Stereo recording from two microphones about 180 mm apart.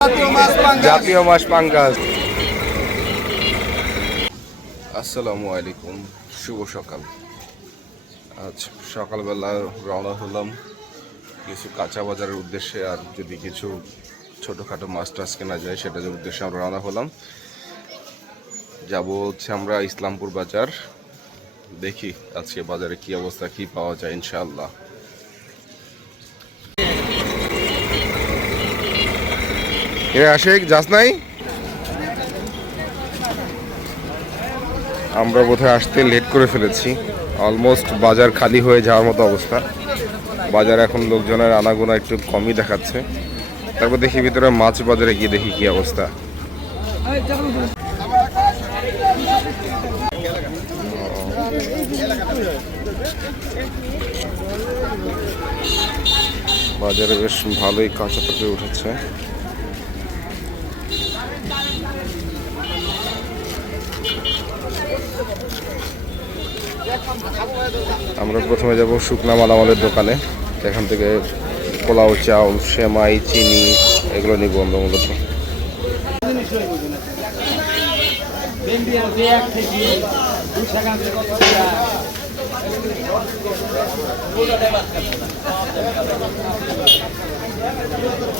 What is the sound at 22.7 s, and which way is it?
Speech, centre (ahead or behind).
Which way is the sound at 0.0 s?
5° left (ahead or behind).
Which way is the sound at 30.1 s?
15° right (ahead or behind).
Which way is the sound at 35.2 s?
Centre (ahead or behind).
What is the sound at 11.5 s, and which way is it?
Speech, centre (ahead or behind).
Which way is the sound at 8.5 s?
Centre (ahead or behind).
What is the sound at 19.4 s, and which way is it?
Speech, centre (ahead or behind).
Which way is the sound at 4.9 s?
5° right (ahead or behind).